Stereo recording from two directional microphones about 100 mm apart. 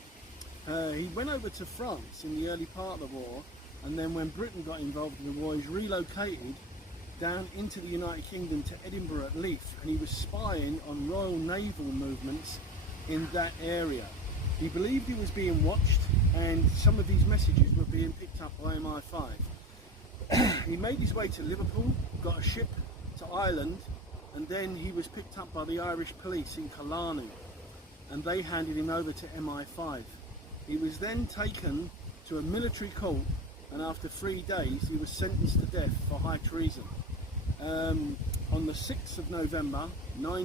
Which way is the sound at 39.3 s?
40° left (ahead or behind).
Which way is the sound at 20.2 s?
40° left (ahead or behind).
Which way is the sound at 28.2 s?
35° left (ahead or behind).